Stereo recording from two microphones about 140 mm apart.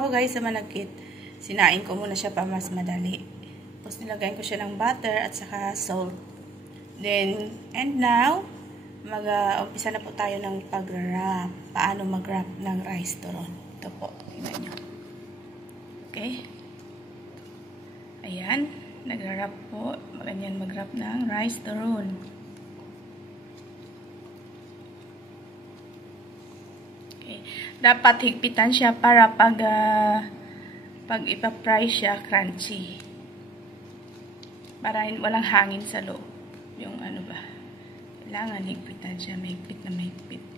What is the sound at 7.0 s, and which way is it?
A woman's voice, 5° right (ahead or behind).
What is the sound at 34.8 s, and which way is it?
A woman's voice, 30° left (ahead or behind).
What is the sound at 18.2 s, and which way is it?
A woman's voice, 30° left (ahead or behind).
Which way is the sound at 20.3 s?
30° left (ahead or behind).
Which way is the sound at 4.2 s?
5° right (ahead or behind).